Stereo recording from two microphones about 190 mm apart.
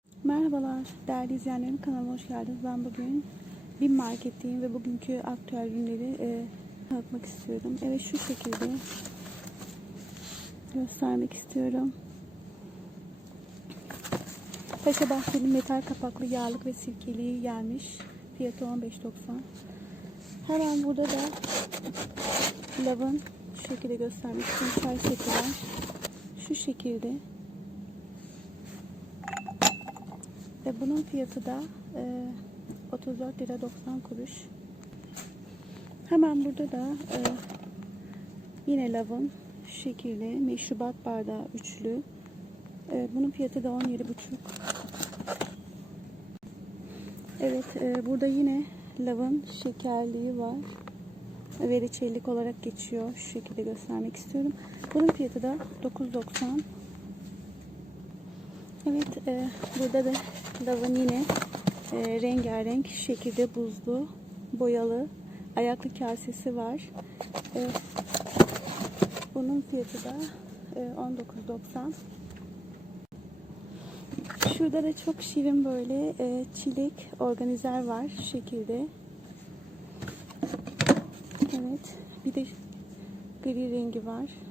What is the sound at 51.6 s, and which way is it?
A woman's voice, 15° right (ahead or behind).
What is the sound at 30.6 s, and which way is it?
Speech, 5° right (ahead or behind).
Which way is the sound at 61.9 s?
5° right (ahead or behind).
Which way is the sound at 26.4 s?
10° right (ahead or behind).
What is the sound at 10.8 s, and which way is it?
A woman's voice, 5° right (ahead or behind).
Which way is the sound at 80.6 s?
Centre (ahead or behind).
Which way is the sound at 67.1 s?
25° right (ahead or behind).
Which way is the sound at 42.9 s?
10° right (ahead or behind).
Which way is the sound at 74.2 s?
5° right (ahead or behind).